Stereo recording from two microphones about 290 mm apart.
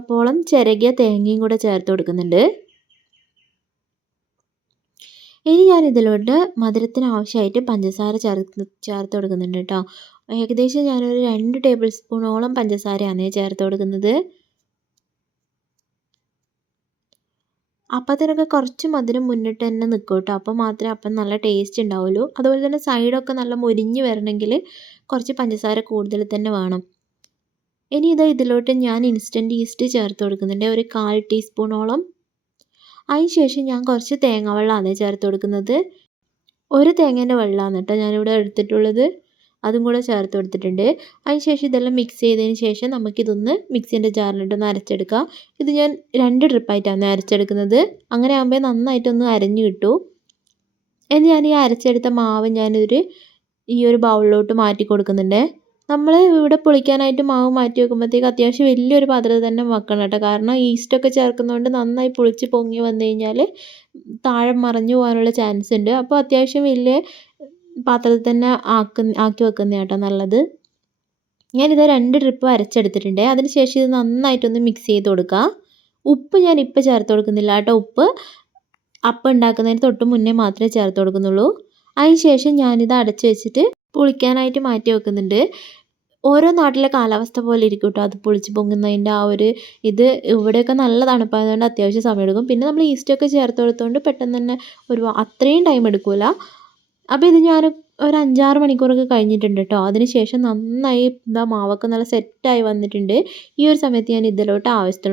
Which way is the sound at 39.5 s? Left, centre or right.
Centre.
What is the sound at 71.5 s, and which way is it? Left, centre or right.
Speech, centre.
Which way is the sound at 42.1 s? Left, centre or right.
Centre.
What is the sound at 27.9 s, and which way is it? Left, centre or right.
Speech, centre.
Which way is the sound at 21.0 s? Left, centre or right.
Centre.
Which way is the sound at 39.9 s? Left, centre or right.
Centre.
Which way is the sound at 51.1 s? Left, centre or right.
Centre.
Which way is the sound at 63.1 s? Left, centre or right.
Centre.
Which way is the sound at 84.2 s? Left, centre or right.
Centre.